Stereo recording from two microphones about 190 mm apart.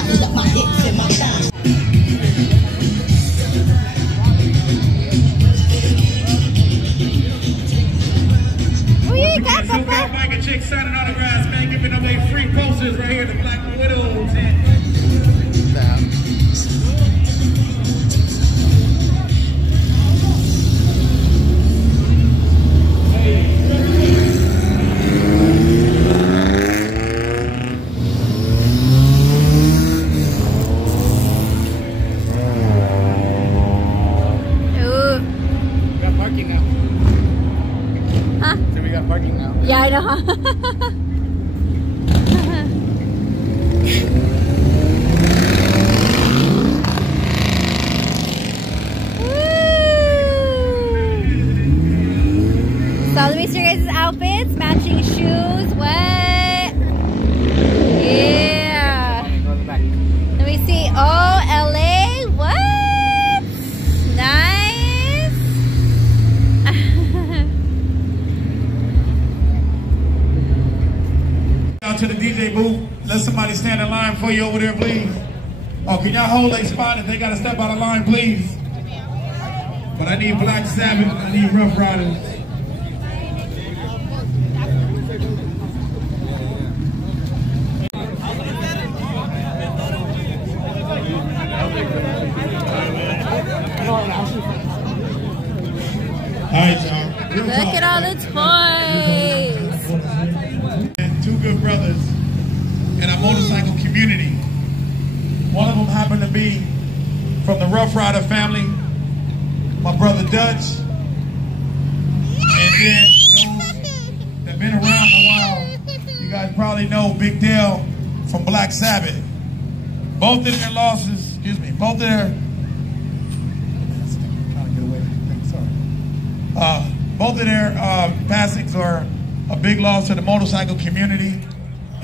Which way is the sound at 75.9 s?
20° left (ahead or behind).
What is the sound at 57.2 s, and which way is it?
Vehicle, 35° left (ahead or behind).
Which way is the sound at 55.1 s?
10° right (ahead or behind).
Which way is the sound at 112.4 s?
45° left (ahead or behind).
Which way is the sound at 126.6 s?
15° left (ahead or behind).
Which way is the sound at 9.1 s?
15° right (ahead or behind).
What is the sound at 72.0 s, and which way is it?
A man's voice, 15° right (ahead or behind).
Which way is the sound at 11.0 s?
70° right (ahead or behind).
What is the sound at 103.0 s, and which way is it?
Vehicle, 60° right (ahead or behind).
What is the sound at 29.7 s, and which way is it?
Vehicle, 60° left (ahead or behind).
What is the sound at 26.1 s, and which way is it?
Music, 65° left (ahead or behind).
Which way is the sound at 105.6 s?
15° right (ahead or behind).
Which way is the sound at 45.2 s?
60° left (ahead or behind).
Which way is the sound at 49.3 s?
15° right (ahead or behind).